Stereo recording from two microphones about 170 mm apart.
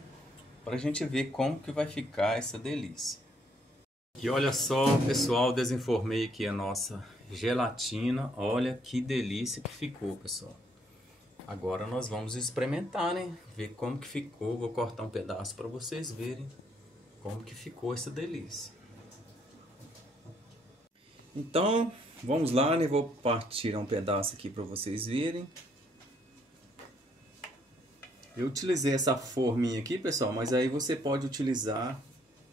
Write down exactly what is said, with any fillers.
para a gente ver como que vai ficar essa delícia. E olha só, pessoal, desenformei aqui a nossa gelatina. Olha que delícia que ficou, pessoal. Agora nós vamos experimentar, né? Ver como que ficou. Vou cortar um pedaço para vocês verem como que ficou essa delícia. Então, vamos lá, né? Vou partir um pedaço aqui para vocês verem. Eu utilizei essa forminha aqui, pessoal, mas aí você pode utilizar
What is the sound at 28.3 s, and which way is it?
Speech, 20° right (ahead or behind).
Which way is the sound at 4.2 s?
Centre (ahead or behind).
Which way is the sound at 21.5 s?
35° right (ahead or behind).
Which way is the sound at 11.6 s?
Centre (ahead or behind).